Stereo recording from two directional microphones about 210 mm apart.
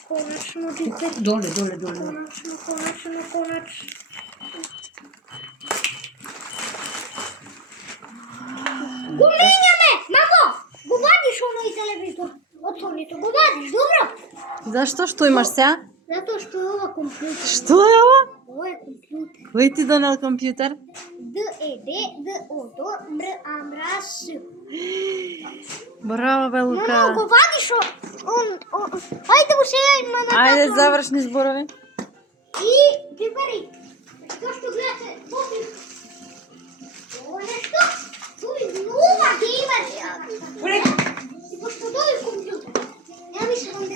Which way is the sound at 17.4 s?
15° right (ahead or behind).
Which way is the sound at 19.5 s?
15° right (ahead or behind).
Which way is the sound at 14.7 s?
10° right (ahead or behind).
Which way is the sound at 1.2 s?
25° left (ahead or behind).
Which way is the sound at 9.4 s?
30° left (ahead or behind).